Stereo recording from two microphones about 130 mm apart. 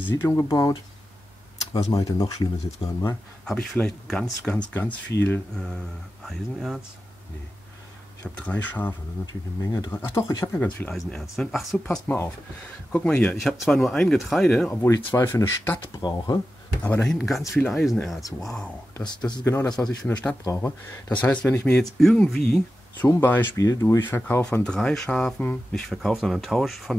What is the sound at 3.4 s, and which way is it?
Speech, 5° left (ahead or behind).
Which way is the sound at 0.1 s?
25° left (ahead or behind).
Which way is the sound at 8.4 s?
10° left (ahead or behind).